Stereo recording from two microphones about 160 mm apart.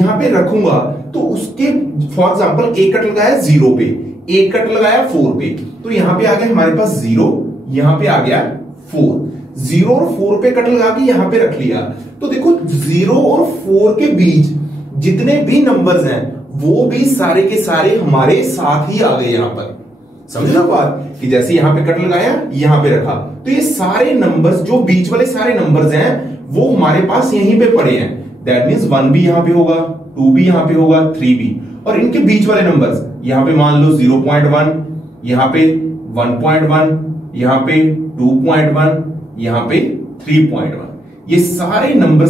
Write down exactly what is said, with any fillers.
यहां पे रखूंगा तो उसके फॉर एग्जांपल एक कट लगाया जीरो पे, एक कट लगाया फोर पे, तो यहां पे आ गया हमारे पास जीरो, यहां पे आ गया फोर, जीरो और फोर पे कट लगा के यहां पे रख लिया। तो देखो जीरो और फोर के बीच जितने भी नंबर्स हैं वो भी सारे के सारे हमारे साथ ही आ गए। यहां पर समझे ना बात कि जैसे यहां पे कट लगाया यहां पे रखा, तो ये सारे नंबर्स जो बीच वाले सारे नंबर्स हैं वो हमारे पास यहीं पे पड़े हैं। दैट मींस वन भी यहां पे होगा, टू भी यहां पे होगा, थ्री भी, और इनके बीच वाले नंबर्स यहां पे मान लो जीरो पॉइंट वन, यहां पे वन पॉइंट वन, यहां पे टू पॉइंट वन, यहां पे थ्री पॉइंट वन, ये सारे नंबर्स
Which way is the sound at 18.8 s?
20° left (ahead or behind).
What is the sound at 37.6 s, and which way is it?
A man's voice, centre (ahead or behind).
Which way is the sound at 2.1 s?
Centre (ahead or behind).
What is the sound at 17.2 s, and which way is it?
A woman's voice, 15° left (ahead or behind).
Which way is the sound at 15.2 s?
20° left (ahead or behind).